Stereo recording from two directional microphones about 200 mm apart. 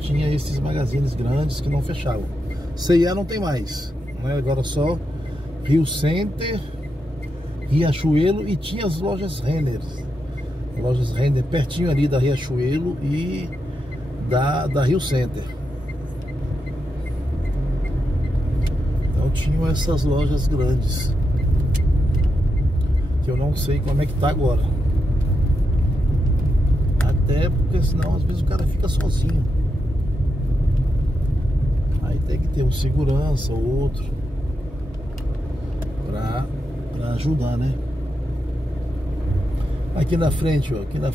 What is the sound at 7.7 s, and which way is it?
Speech, 25° right (ahead or behind).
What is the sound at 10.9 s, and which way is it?
Speech, 25° right (ahead or behind).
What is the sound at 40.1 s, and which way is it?
Speech, 25° right (ahead or behind).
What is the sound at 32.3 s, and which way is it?
Speech, 20° right (ahead or behind).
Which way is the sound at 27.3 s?
25° right (ahead or behind).